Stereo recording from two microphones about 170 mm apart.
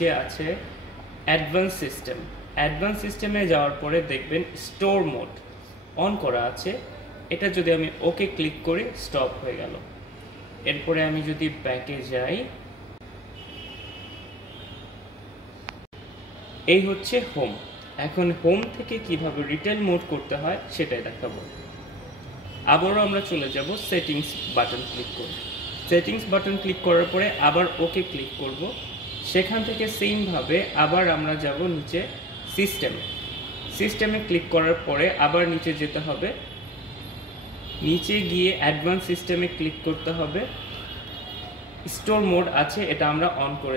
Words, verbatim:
আছে advance system. Advance সিস্টেমে যাওয়ার পরে দেখবেন স্টোর মোড অন করা আছে। এটা যদি আমি ওকে ক্লিক করি স্টপ হয়ে গেল। এরপরে আমি যদি ব্যাকে যাই, এই হচ্ছে হোম। এখন হোম থেকে কিভাবে রিটেল মোড করতে হয় সেটাই দেখাবো। আবারও আমরা চলে যাব সেটিংস বাটন ক্লিক করব। সেটিংস বাটন ক্লিক করার পরে আবার ওকে ক্লিক করব। সেখান থেকে সেমভাবে আবার আমরা যাব নিচে সিস্টেম। সিস্টেমে ক্লিক করার পরে আবার নিচে যেতে হবে, নিচে গিয়ে অ্যাডভান্স সিস্টেমে ক্লিক করতে হবে। স্টোর মোড আছে, এটা আমরা অন করে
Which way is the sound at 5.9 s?
50° left (ahead or behind).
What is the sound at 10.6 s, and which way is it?
A man's voice, 50° left (ahead or behind).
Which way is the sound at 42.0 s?
55° left (ahead or behind).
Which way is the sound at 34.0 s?
60° left (ahead or behind).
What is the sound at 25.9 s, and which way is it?
Speech, 60° left (ahead or behind).